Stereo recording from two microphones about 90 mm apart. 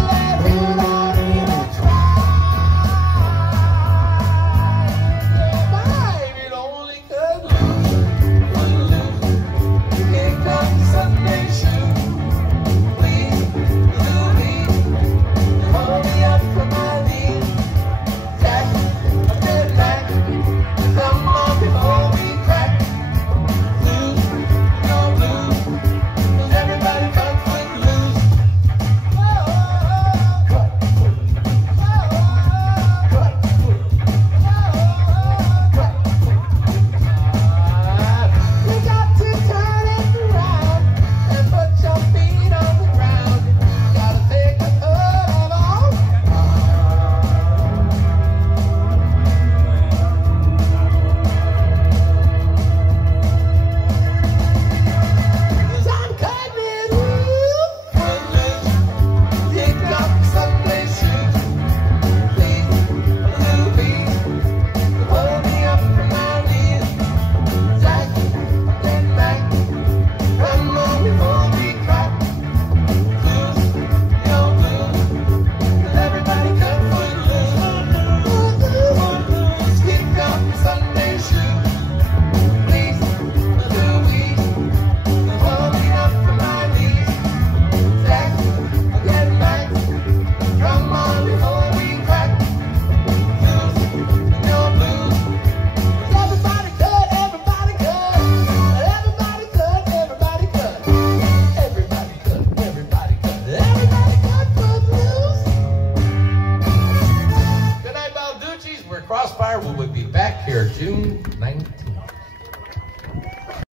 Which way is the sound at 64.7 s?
40° right (ahead or behind).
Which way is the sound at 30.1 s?
45° right (ahead or behind).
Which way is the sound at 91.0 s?
45° right (ahead or behind).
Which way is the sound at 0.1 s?
45° right (ahead or behind).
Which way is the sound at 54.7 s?
45° right (ahead or behind).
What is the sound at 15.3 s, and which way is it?
Music, 40° right (ahead or behind).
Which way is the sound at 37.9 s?
40° right (ahead or behind).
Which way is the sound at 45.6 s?
40° right (ahead or behind).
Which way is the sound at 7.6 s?
45° right (ahead or behind).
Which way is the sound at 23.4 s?
45° right (ahead or behind).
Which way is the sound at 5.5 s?
45° right (ahead or behind).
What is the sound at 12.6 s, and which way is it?
Music, 40° right (ahead or behind).